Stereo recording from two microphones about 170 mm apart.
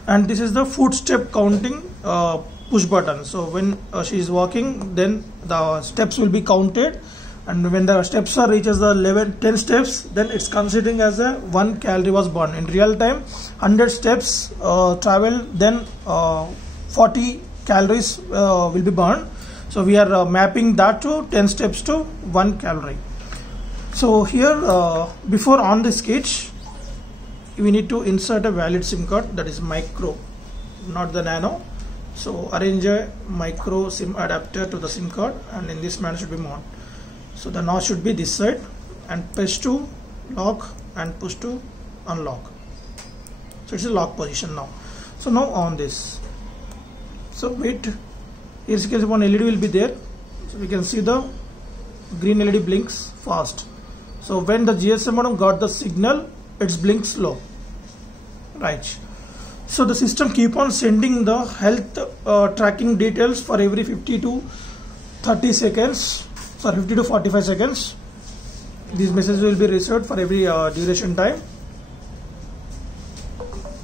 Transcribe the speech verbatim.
And this is the footstep counting uh, push button. So when uh, she is walking, then the steps will be counted, and when the steps are reaches the eleven ten steps, then it's considering as a one calorie was burned. In real time, one hundred steps uh, travel, then uh, forty calories uh, will be burned. So we are uh, mapping that to ten steps to one calorie. So here uh, before on the sketch, we need to insert a valid SIM card, that is micro, not the nano. So arrange a micro SIM adapter to the SIM card, and in this manner should be mounted. So the notch should be this side, and press to lock and push to unlock. So it's a lock position now. So now on this. So wait, here you can see one L E D will be there. So we can see the green L E D blinks fast. So when the G S M modem got the signal, it's blinks slow, right? So the system keep on sending the health uh, tracking details for every fifty to thirty seconds, sorry fifty to forty-five seconds. These messages will be reset for every uh, duration time.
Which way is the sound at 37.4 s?
5° left (ahead or behind).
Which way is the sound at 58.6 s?
10° left (ahead or behind).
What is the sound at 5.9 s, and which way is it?
Speech, 25° left (ahead or behind).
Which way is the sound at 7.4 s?
15° left (ahead or behind).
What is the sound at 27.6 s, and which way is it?
A man's voice, 5° left (ahead or behind).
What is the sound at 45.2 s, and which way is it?
Speech, 15° left (ahead or behind).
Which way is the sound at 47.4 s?
15° left (ahead or behind).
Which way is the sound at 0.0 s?
10° left (ahead or behind).